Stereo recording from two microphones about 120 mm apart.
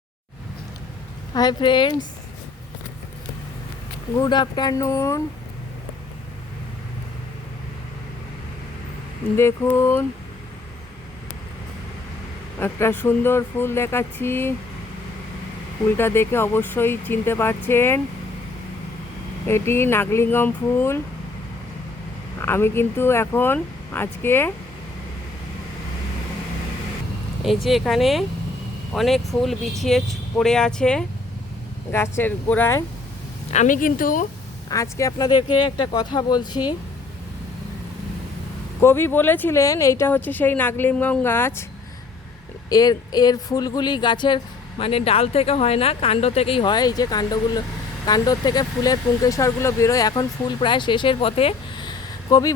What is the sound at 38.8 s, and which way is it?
Speech, 20° left (ahead or behind).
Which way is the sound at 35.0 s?
30° left (ahead or behind).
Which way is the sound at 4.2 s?
35° left (ahead or behind).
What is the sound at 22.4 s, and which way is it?
Speech, 20° left (ahead or behind).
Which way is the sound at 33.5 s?
85° left.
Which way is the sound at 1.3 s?
35° left (ahead or behind).